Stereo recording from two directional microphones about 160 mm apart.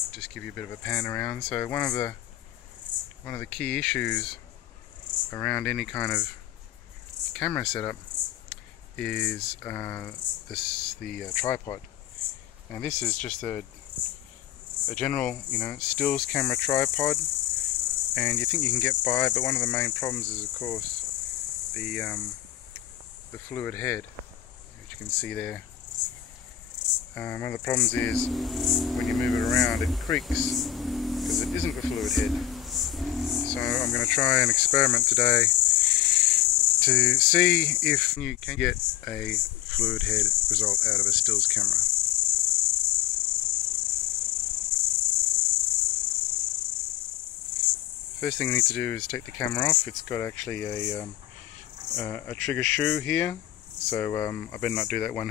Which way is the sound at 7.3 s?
5° left (ahead or behind).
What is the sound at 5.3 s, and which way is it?
Speech, 10° left (ahead or behind).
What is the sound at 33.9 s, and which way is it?
Cricket, 15° left (ahead or behind).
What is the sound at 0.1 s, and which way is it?
Speech, 5° left (ahead or behind).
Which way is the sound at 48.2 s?
5° left (ahead or behind).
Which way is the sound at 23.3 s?
15° left (ahead or behind).